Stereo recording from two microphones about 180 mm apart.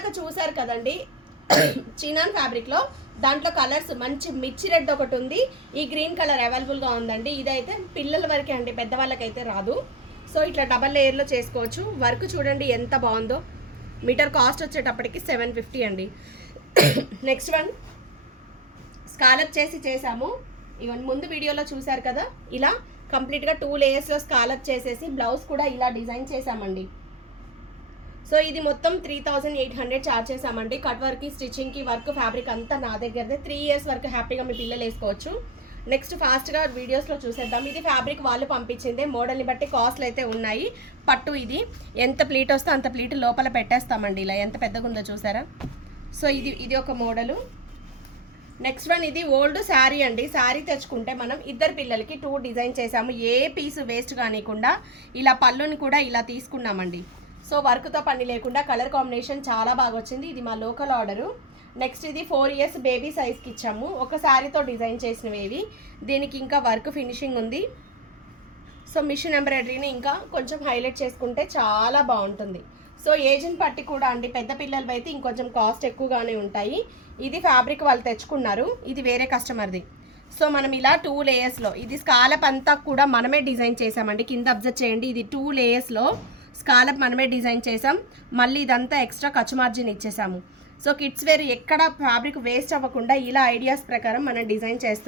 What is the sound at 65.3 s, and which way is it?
A woman's voice, 50° right (ahead or behind).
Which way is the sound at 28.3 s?
45° right (ahead or behind).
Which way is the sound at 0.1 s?
25° right (ahead or behind).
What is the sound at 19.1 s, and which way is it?
A woman's voice, 55° right (ahead or behind).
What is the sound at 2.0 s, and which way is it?
A woman's voice, 25° right (ahead or behind).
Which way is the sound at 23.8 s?
40° right (ahead or behind).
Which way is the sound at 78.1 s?
50° right (ahead or behind).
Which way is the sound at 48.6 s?
60° right (ahead or behind).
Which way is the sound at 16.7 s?
50° right (ahead or behind).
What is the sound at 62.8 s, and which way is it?
A woman's voice, 40° right (ahead or behind).